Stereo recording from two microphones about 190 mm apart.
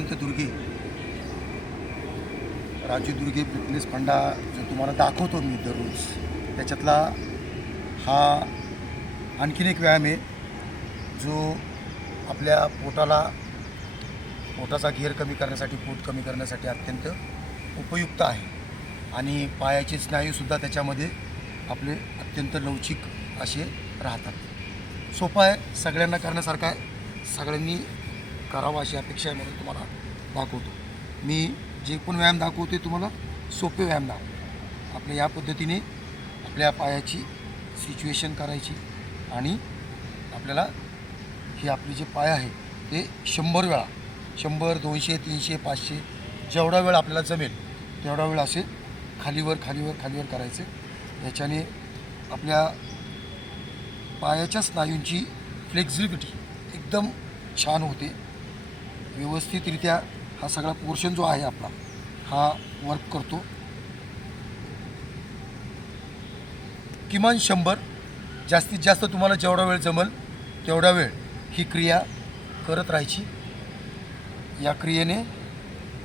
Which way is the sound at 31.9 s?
Centre (ahead or behind).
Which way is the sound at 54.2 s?
5° right (ahead or behind).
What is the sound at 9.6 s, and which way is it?
A man's voice, 35° right (ahead or behind).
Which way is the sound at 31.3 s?
25° right (ahead or behind).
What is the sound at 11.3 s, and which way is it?
A man's voice, 15° right (ahead or behind).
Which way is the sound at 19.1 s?
5° right (ahead or behind).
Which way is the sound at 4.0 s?
5° right (ahead or behind).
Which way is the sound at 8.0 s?
30° right (ahead or behind).